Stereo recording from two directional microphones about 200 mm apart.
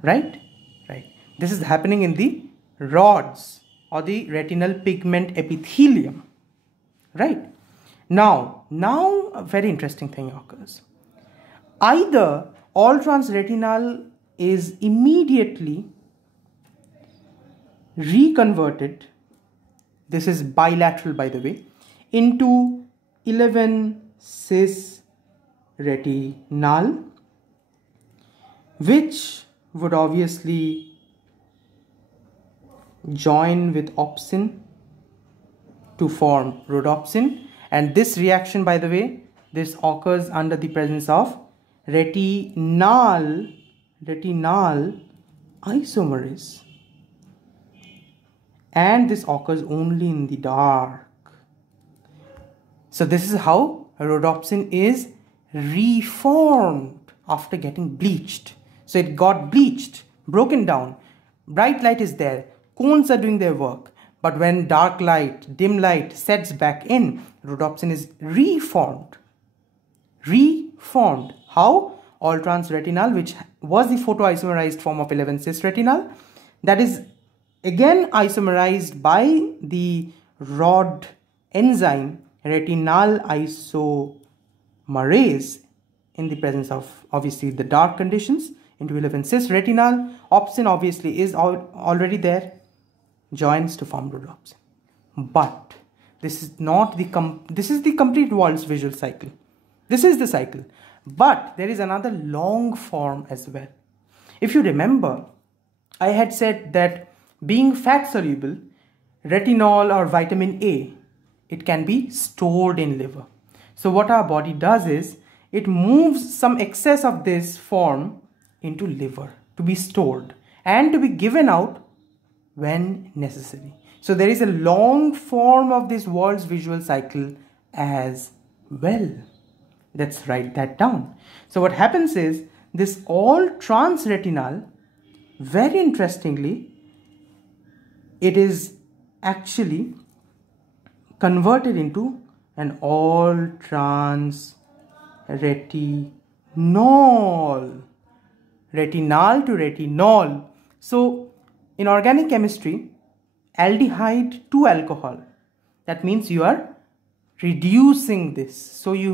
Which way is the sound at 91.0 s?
20° right (ahead or behind).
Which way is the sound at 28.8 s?
20° right (ahead or behind).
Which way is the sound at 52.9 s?
15° right (ahead or behind).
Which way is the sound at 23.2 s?
20° right (ahead or behind).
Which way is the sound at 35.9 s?
20° right (ahead or behind).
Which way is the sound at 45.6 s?
20° right (ahead or behind).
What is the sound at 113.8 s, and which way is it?
Speech, 5° right (ahead or behind).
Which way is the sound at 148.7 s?
15° right (ahead or behind).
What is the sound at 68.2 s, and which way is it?
Speech, 15° right (ahead or behind).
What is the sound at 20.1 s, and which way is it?
Speech, 20° right (ahead or behind).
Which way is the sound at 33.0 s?
20° right (ahead or behind).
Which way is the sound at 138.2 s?
15° right (ahead or behind).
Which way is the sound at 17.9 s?
20° right (ahead or behind).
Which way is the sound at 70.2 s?
15° right (ahead or behind).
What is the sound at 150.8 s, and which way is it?
Speech, 15° right (ahead or behind).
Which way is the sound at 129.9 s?
10° right (ahead or behind).